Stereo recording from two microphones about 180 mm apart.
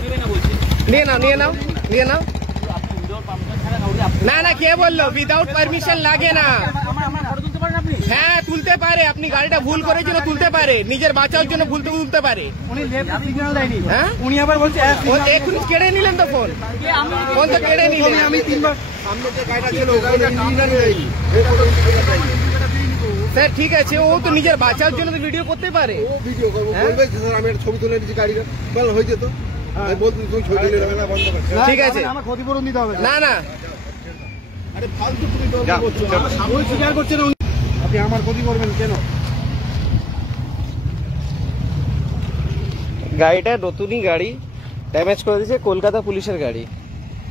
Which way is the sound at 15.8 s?
55° right (ahead or behind).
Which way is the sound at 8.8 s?
45° right (ahead or behind).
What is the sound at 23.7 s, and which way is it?
Speech, 55° right (ahead or behind).